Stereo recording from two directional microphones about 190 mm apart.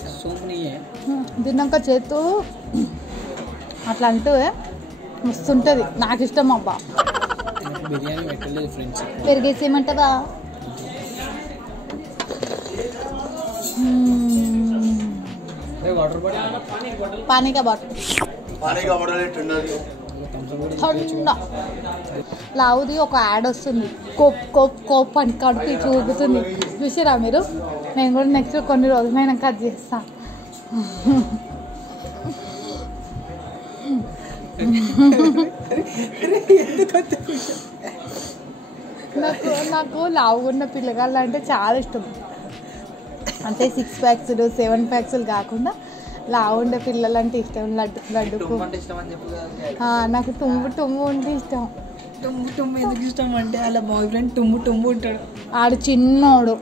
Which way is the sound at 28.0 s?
20° left (ahead or behind).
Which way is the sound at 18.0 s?
Centre (ahead or behind).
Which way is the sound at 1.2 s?
20° left (ahead or behind).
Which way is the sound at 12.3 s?
15° left (ahead or behind).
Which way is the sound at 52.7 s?
60° right (ahead or behind).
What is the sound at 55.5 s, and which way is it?
A woman's voice, 25° left (ahead or behind).